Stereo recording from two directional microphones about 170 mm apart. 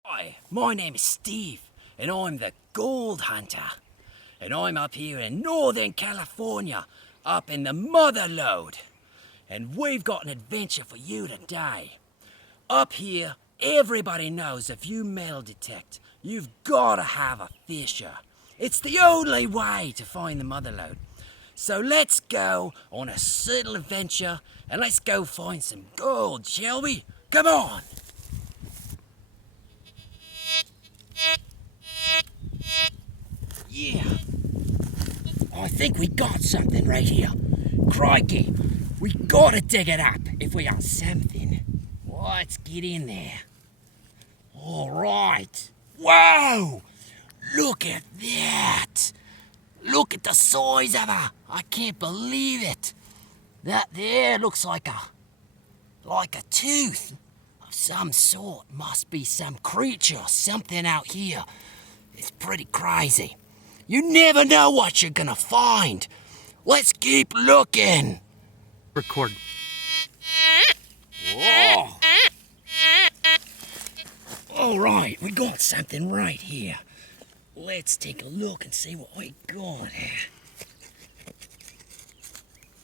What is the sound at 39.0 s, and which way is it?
Speech, 35° right (ahead or behind).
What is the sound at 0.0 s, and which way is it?
Speech, 35° right (ahead or behind).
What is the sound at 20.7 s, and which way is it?
Speech, 35° right (ahead or behind).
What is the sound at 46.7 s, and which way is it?
Speech, 35° right (ahead or behind).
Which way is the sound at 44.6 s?
35° right (ahead or behind).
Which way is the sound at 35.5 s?
35° right (ahead or behind).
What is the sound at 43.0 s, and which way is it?
Speech, 65° right (ahead or behind).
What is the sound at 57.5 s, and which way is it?
Speech, 30° right (ahead or behind).